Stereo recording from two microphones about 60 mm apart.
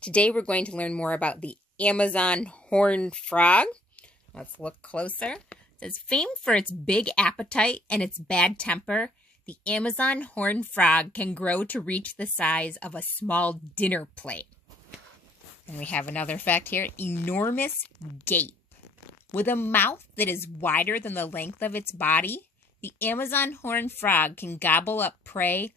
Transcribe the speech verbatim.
Today we're going to learn more about the Amazon horned frog. Let's look closer. It says, famed for its big appetite and its bad temper, the Amazon horned frog can grow to reach the size of a small dinner plate. And we have another fact here. Enormous gape. With a mouth that is wider than the length of its body, the Amazon horned frog can gobble up prey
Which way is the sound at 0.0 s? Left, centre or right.
Left.